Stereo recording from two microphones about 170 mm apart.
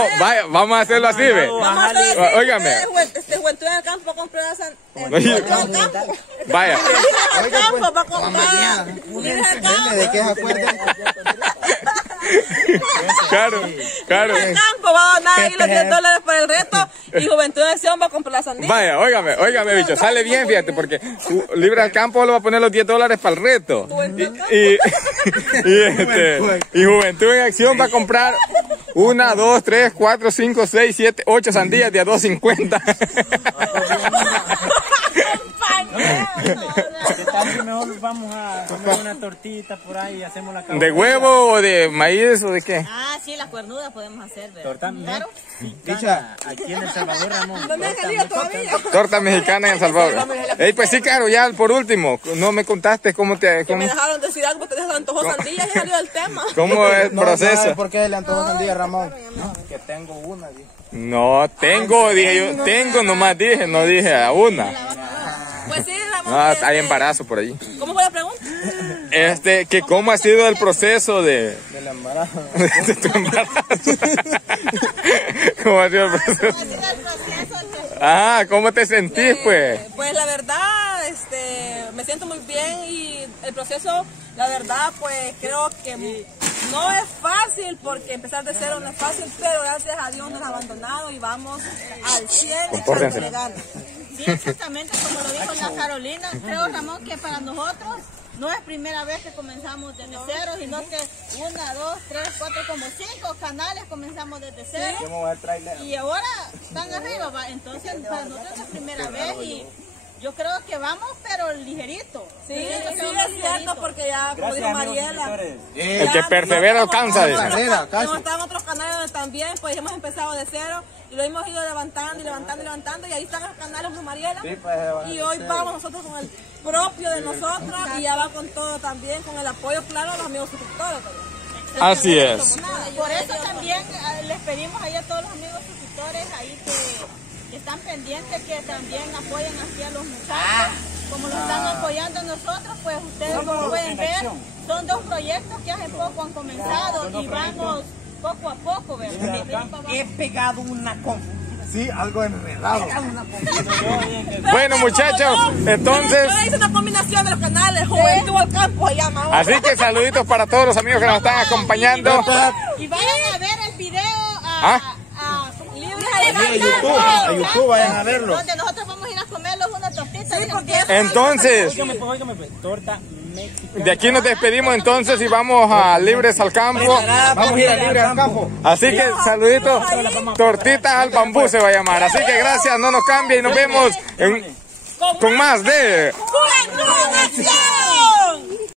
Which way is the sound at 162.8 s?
Centre (ahead or behind).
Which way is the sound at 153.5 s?
10° right (ahead or behind).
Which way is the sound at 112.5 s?
10° left (ahead or behind).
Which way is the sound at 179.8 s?
10° left (ahead or behind).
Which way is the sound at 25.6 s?
Centre (ahead or behind).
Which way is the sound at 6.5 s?
Centre (ahead or behind).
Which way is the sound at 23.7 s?
Centre (ahead or behind).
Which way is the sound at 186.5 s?
10° left (ahead or behind).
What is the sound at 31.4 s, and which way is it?
Speech, 15° right (ahead or behind).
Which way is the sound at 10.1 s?
45° left (ahead or behind).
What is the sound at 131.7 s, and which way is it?
Speech, 5° right (ahead or behind).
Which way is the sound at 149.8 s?
10° right (ahead or behind).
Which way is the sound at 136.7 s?
20° right (ahead or behind).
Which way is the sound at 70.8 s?
5° right (ahead or behind).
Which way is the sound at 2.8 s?
60° left (ahead or behind).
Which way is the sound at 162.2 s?
25° left (ahead or behind).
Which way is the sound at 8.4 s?
60° left (ahead or behind).